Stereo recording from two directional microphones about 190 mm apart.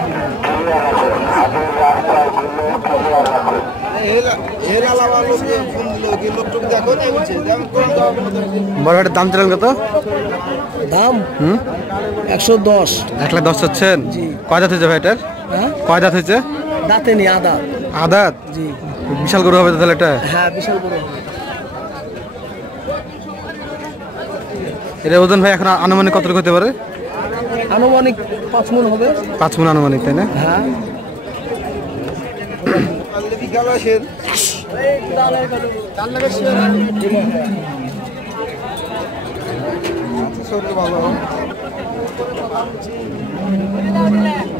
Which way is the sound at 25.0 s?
5° right (ahead or behind).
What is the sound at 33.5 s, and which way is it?
Speech, 35° left (ahead or behind).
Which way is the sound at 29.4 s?
10° right (ahead or behind).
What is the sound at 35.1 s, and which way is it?
Speech, 55° left (ahead or behind).